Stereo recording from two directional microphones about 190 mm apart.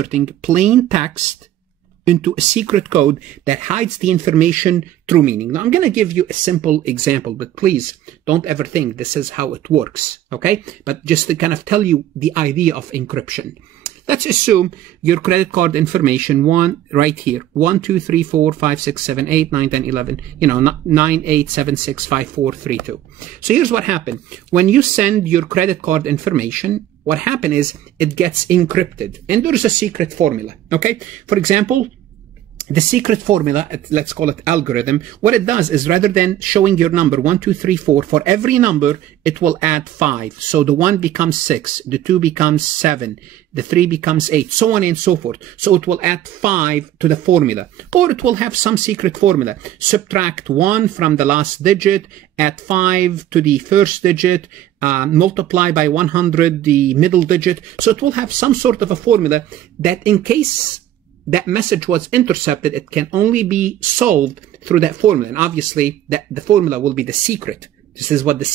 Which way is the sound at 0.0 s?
40° right (ahead or behind).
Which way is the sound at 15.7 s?
50° right (ahead or behind).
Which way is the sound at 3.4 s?
40° right (ahead or behind).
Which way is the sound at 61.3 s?
50° right (ahead or behind).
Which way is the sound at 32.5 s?
45° right (ahead or behind).